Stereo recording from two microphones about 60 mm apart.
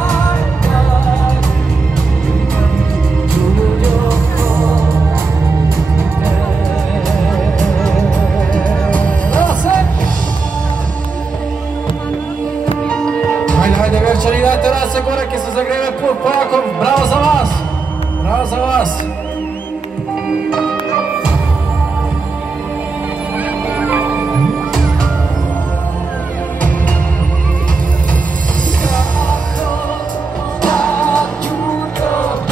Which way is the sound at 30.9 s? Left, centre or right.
Left.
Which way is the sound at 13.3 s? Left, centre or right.
Centre.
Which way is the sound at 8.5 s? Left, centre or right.
Left.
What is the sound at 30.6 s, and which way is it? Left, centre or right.
Music, centre.